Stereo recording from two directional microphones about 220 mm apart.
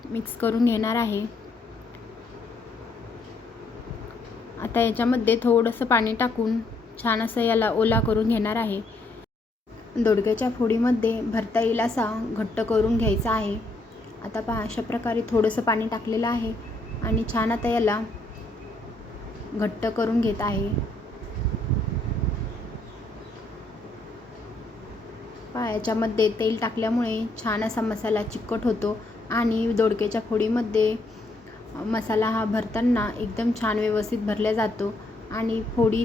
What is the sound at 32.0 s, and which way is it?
A woman's voice, 10° left (ahead or behind).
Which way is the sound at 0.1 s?
10° left (ahead or behind).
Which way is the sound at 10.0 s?
10° left (ahead or behind).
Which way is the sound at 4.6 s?
10° left (ahead or behind).